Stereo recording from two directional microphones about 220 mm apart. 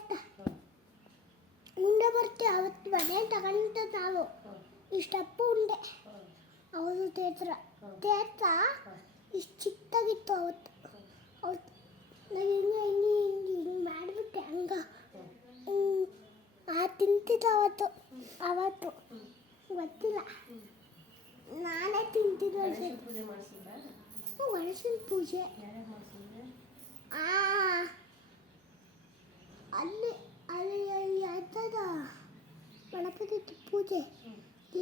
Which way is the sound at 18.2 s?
25° right (ahead or behind).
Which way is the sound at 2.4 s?
45° right (ahead or behind).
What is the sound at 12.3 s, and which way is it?
Child singing, 20° right (ahead or behind).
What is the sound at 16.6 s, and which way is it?
A child's voice, 45° right (ahead or behind).